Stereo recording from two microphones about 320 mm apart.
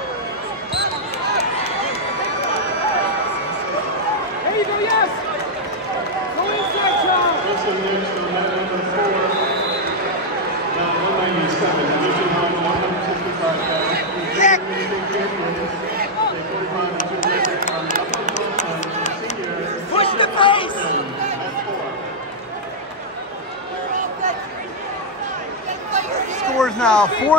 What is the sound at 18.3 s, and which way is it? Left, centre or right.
Music, left.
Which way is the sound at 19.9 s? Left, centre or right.
Centre.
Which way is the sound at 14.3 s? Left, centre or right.
Left.